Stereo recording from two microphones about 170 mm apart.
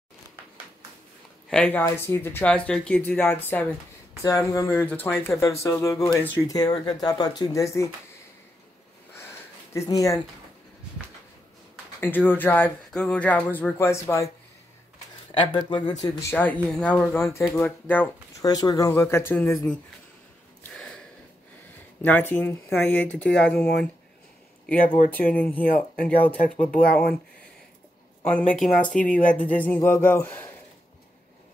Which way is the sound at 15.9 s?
20° left (ahead or behind).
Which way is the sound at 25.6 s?
60° left (ahead or behind).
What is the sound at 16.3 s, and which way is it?
Speech, 10° left (ahead or behind).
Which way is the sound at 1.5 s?
10° left (ahead or behind).